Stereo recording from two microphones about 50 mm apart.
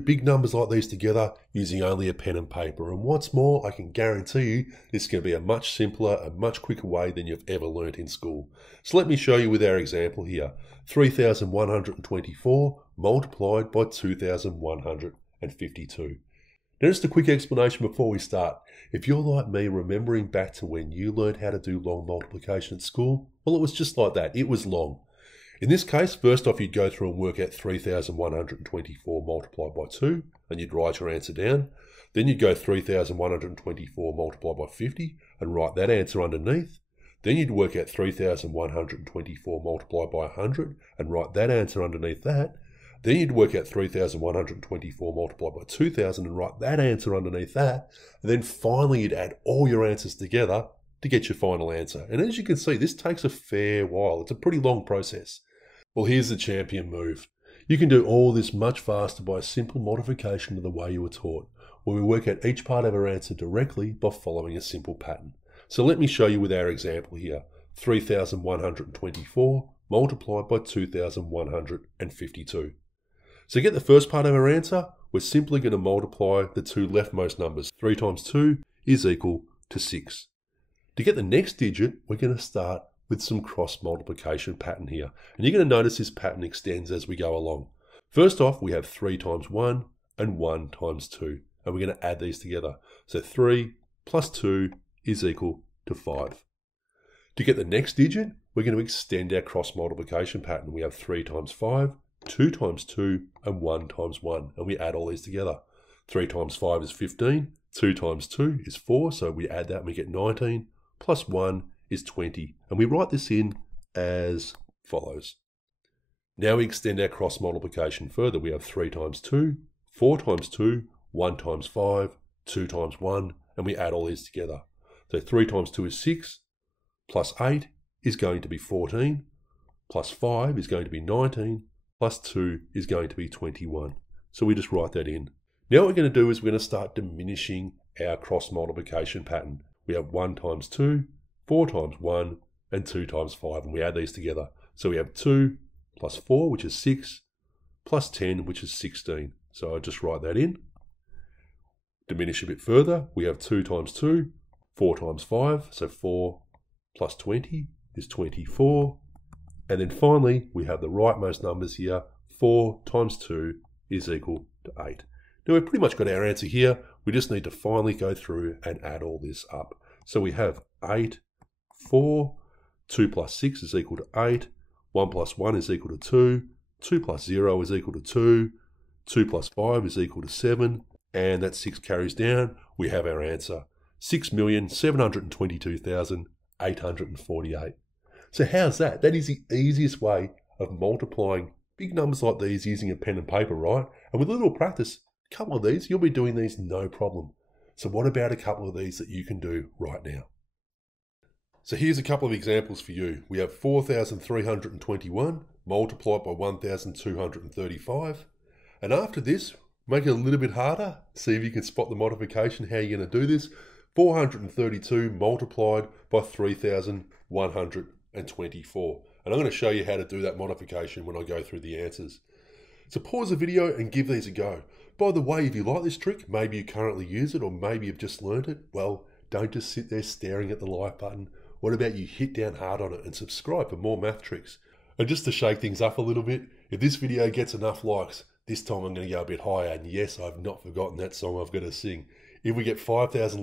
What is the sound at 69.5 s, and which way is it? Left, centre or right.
Speech, centre.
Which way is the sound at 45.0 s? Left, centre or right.
Centre.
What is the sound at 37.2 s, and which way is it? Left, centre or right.
Speech, centre.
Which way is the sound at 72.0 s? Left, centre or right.
Centre.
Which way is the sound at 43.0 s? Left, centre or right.
Centre.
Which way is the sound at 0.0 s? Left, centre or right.
Centre.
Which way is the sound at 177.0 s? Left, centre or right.
Centre.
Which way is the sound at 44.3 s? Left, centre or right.
Left.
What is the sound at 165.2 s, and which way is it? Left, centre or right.
Speech, centre.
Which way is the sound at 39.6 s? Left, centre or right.
Centre.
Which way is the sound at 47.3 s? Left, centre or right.
Centre.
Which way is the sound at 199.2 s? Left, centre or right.
Centre.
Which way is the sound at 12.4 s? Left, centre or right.
Centre.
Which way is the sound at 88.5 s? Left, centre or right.
Centre.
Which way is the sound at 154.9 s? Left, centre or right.
Centre.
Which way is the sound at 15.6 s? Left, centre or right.
Centre.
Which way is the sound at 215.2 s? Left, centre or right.
Centre.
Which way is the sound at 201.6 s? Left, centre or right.
Centre.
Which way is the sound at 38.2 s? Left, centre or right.
Left.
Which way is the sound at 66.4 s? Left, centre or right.
Centre.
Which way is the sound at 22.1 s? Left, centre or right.
Centre.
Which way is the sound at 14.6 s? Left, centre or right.
Left.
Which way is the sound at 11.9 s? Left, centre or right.
Left.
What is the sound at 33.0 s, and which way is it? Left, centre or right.
Speech, left.